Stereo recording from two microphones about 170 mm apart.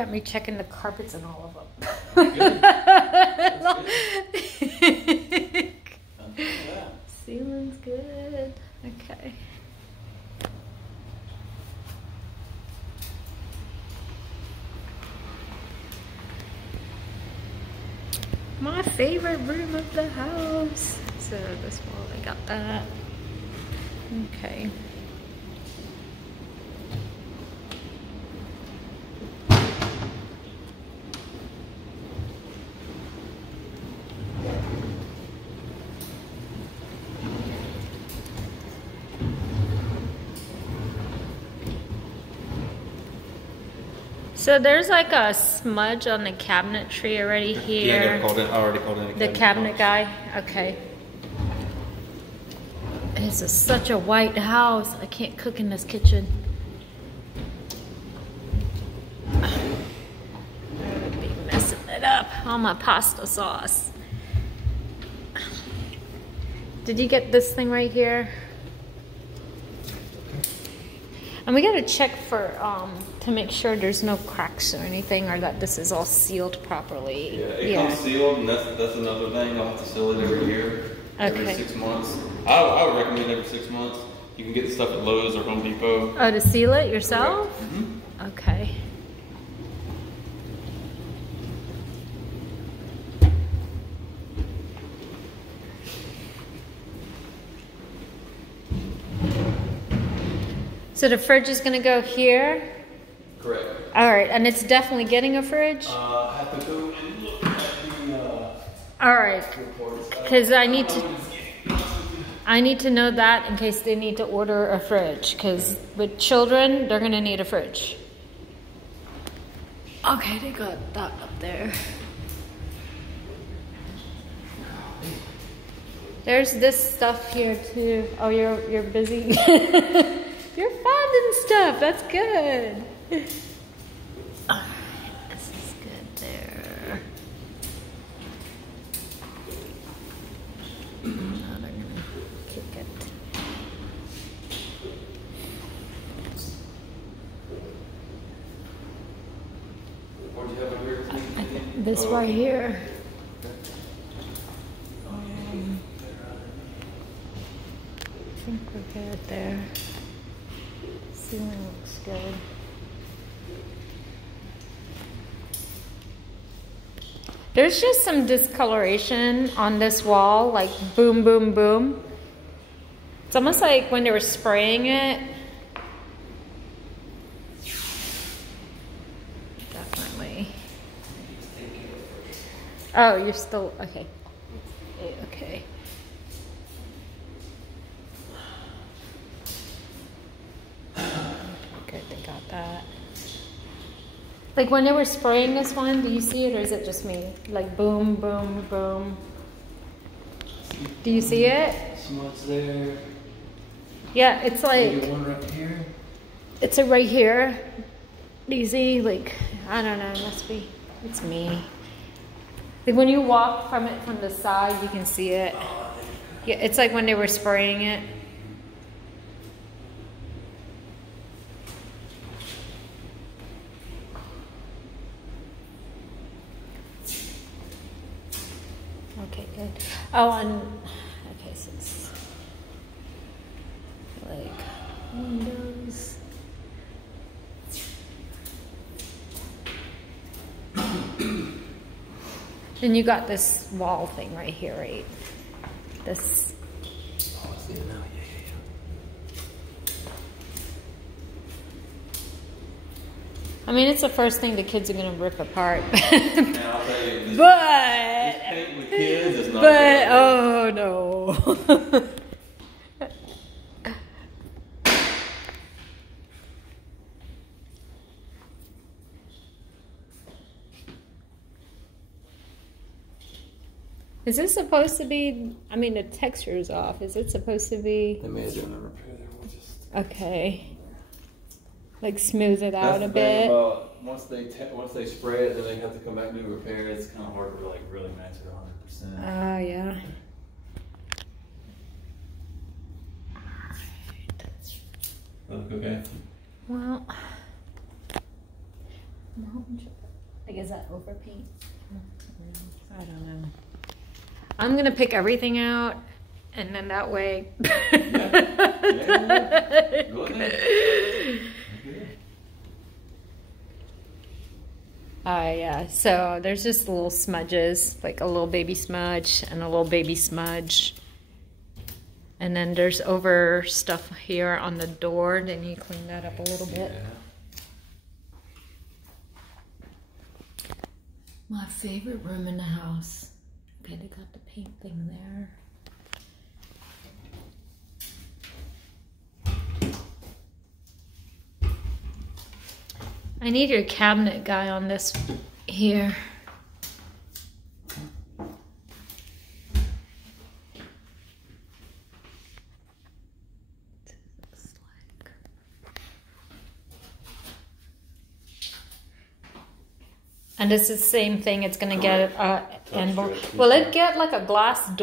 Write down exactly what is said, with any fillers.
Got me checking the carpets and all of them. Ceiling's good. Okay. My favorite room of the house. So this wall, I got that. Okay. So there's like a smudge on the cabinetry already here. Yeah, I called in, I already called in the cabinet, the cabinet guy. Okay. This is such a white house. I can't cook in this kitchen. I would be messing it up. All my pasta sauce. Did you get this thing right here? And we gotta check for um to make sure there's no cracks or anything, or that this is all sealed properly. Yeah, it yeah. comes sealed, and that's that's another thing. I'll have to seal it every year, every okay. six months. I, I would recommend every six months. You can get the stuff at Lowe's or Home Depot. Oh, to seal it yourself? Mm-hmm. Okay. So the fridge is going to go here? Correct. All right, and it's definitely getting a fridge? Uh, I have to go and look at the uh, All right, because I need to I need to know that in case they need to order a fridge, because with children, they're going to need a fridge. Okay, they got that up there. There's this stuff here too. Oh, you're you're busy? You're finding stuff. That's good. All right, this is good there. Now they're gonna kick it. What do you have over here? I think this oh, right okay. here. Um, I think we're good there. Ceiling looks good. There's just some discoloration on this wall, like boom, boom, boom. It's almost like when they were spraying it. Definitely. Oh, you're still, okay. Okay. Good, they got that. Like when they were spraying this one, do you see it or is it just me? Like boom, boom, boom. Do you see it? Someone's there. Yeah, it's like. Maybe one right here. It's a right here. Do you see? Like, I don't know, it must be. It's me. Like when you walk from it from the side, you can see it. Yeah, it's like when they were spraying it. Okay, good. Oh, and okay, so it's like windows. Then you got this wall thing right here, right? This. Oh, it's there now. Yeah, yeah, yeah. I mean, it's the first thing the kids are gonna rip apart. Now, this, but. This paint with kids is not but oh no. Is this supposed to be, I mean, the texture's off. Is it supposed to be? They may have done a repair there. We'll just... Okay. Like smooth it out a bit. About, once they once they spray it, then they have to come back and do repair. It's kind of hard to like really match it one hundred percent. Oh, uh, yeah. Look okay? Well, like, is that over paint? I don't know. I'm gonna pick everything out, and then that way. Yeah. Yeah. Go ahead. Uh, yeah, so there's just little smudges, like a little baby smudge and a little baby smudge. And then there's over stuff here on the door. Then you clean that up a little bit. Yeah. My favorite room in the house. Okay, they got the paint thing there. I need your cabinet guy on this here. And this is the same thing, it's gonna get uh and will it get like a glass door?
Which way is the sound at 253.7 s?
30° left (ahead or behind).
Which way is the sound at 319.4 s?
10° left (ahead or behind).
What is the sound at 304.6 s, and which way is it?
Speech, 15° right (ahead or behind).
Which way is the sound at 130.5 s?
10° right (ahead or behind).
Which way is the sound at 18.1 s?
Centre (ahead or behind).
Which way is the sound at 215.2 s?
5° left (ahead or behind).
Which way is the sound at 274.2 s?
25° right (ahead or behind).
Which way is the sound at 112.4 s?
10° right (ahead or behind).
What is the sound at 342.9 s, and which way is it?
A woman's voice, centre (ahead or behind).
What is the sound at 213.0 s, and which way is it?
A woman's voice, 25° left (ahead or behind).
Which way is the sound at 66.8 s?
15° left (ahead or behind).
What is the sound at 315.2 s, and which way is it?
A woman's voice, centre (ahead or behind).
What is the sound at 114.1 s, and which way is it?
A woman's voice, 10° right (ahead or behind).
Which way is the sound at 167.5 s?
Centre (ahead or behind).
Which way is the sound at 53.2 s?
20° right (ahead or behind).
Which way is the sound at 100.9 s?
10° left (ahead or behind).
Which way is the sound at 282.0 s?
45° right (ahead or behind).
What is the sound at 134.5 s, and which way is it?
A woman's voice, 25° right (ahead or behind).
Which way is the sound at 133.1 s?
15° right (ahead or behind).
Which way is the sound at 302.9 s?
30° right (ahead or behind).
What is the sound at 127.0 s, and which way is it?
A woman's voice, 25° right (ahead or behind).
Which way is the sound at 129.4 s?
30° right (ahead or behind).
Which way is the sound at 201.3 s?
45° right (ahead or behind).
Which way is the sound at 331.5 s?
25° right (ahead or behind).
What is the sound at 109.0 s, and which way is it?
A woman's voice, 15° left (ahead or behind).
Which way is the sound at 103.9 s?
15° left (ahead or behind).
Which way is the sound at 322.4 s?
5° left (ahead or behind).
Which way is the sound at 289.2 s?
60° right (ahead or behind).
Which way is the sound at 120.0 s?
10° right (ahead or behind).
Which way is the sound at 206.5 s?
25° left (ahead or behind).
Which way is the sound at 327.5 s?
65° left (ahead or behind).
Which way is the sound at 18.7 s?
10° left (ahead or behind).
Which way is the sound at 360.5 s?
Centre (ahead or behind).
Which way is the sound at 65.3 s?
25° left (ahead or behind).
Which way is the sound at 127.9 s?
5° right (ahead or behind).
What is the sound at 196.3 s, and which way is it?
A woman's voice, 25° right (ahead or behind).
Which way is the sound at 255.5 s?
5° left (ahead or behind).